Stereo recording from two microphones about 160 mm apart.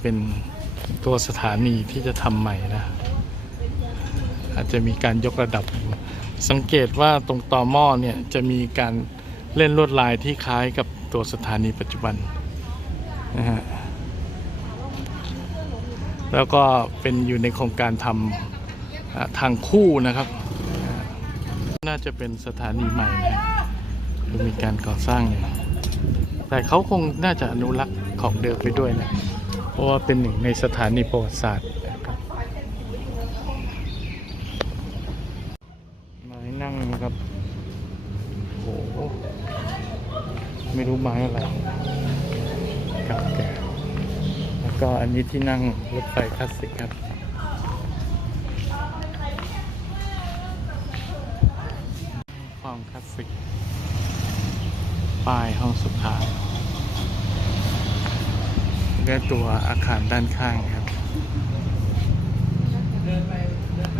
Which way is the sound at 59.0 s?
10° left (ahead or behind).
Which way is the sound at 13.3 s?
10° left (ahead or behind).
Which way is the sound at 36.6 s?
10° left (ahead or behind).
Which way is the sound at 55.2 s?
Centre (ahead or behind).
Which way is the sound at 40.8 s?
5° left (ahead or behind).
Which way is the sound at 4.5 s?
5° left (ahead or behind).